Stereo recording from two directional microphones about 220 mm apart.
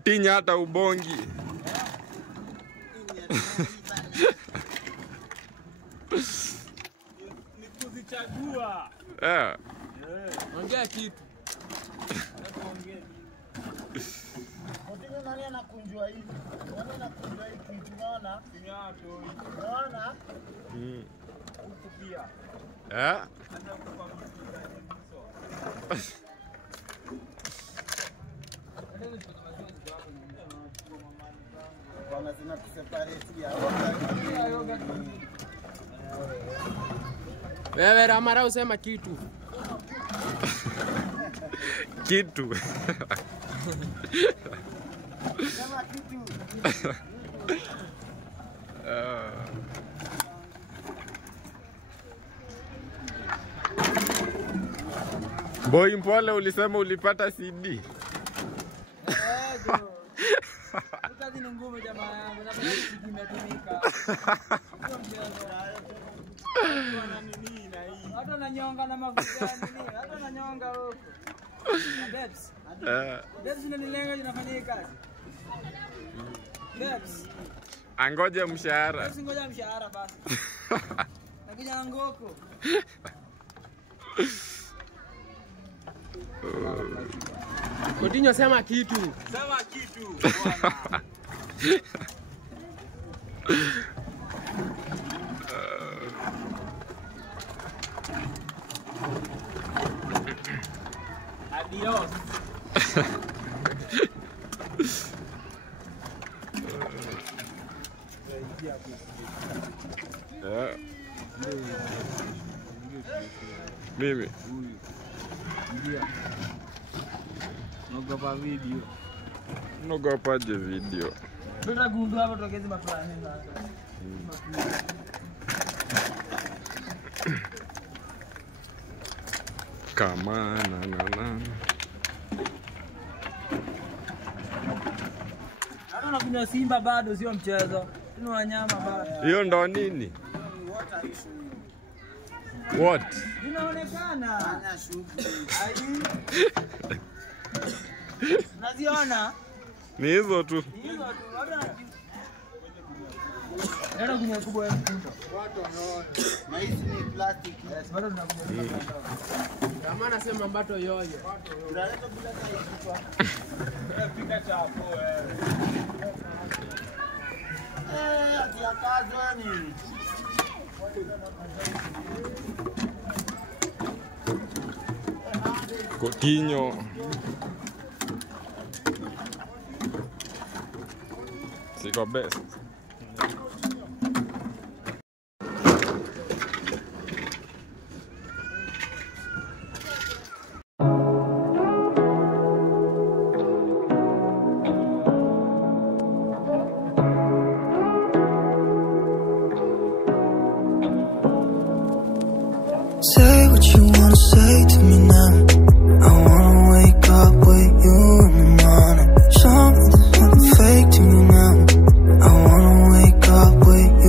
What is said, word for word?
Tinya hata ubongi. Ni kuzichagua. Eh. Ongea kitu. Ongea. Otinyo nani anakunjua hivi? Nani anakunjua hivi kitu unaona? Sinyato. Unaona? Mm. Huku pia. Eh? Hata kwa mtu Wana zina kuseparate ya wewe Ramara usema kitu. Kitu. Sema kitu. Boy mpole ulisema ulipata C D. Eh jo. Kazi ni ngumu jamaa yangu na bado sikimetumika. Wana nini na hii? Hata nanyonga na mafuta nini? Hata nanyonga huko. Babes. Eh. Babes ni lengo linafanya kazi. Babes. Angoje mshahara. Basi ngoja mshahara basi. Nakija ngoko. Otinyo sema kitu. Sema kitu bwana. Adios. Yeah. Mimi. Ndio. Nogopa video. Nogopa je video. Ndio gundua hapo tokeze maplan sasa. Kama na na na. Hata nakunywa Simba bado sio mchezo. Tuna wanyama bado. Hiyo ndo nini? What are you showing? What? Inaonekana. Ana shughuli. Ai. Naziona? Ni hizo tu. Ni hizo tu. Ndio kunywa kubwa ya mkunta. Watu wanaona. Na hizi ni plastic. Yes, bado tunakunywa. Kama anasema mbato yoyo. Unaleta bila kitu. Unapika chapo wewe. Eh, atia kazi ni. Coutinho. Siko best. Say what you wanna say to me now. I wanna wake up with you in the morning. Show me there's nothing fake to me now. I wanna wake up with you.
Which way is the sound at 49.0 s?
5° left (ahead or behind).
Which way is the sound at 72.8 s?
10° left (ahead or behind).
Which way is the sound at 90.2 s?
5° left (ahead or behind).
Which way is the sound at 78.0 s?
10° left (ahead or behind).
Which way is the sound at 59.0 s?
20° left (ahead or behind).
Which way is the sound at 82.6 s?
5° left (ahead or behind).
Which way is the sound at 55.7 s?
20° left (ahead or behind).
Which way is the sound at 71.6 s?
10° left (ahead or behind).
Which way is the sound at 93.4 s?
5° left (ahead or behind).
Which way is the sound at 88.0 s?
35° right (ahead or behind).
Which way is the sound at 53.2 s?
10° right (ahead or behind).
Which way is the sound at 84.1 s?
5° left (ahead or behind).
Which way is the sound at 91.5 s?
Centre (ahead or behind).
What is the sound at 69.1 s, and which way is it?
Speech, 10° left (ahead or behind).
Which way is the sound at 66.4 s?
5° left (ahead or behind).